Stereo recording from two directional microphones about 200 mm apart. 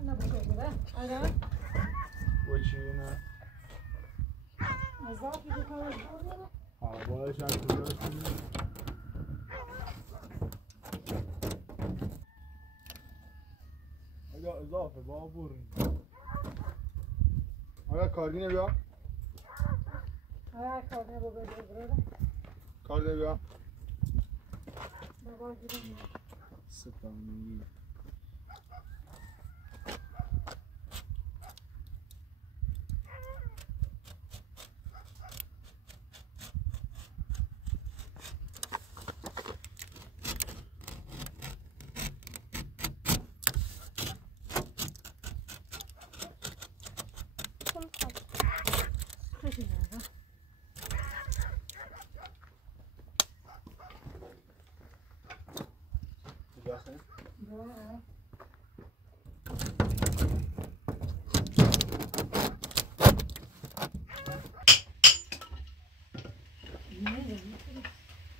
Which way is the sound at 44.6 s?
10° right (ahead or behind).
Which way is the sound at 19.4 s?
20° right (ahead or behind).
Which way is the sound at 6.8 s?
5° right (ahead or behind).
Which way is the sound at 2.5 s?
5° right (ahead or behind).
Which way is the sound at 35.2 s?
40° right (ahead or behind).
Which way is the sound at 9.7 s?
15° right (ahead or behind).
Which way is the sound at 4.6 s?
25° right (ahead or behind).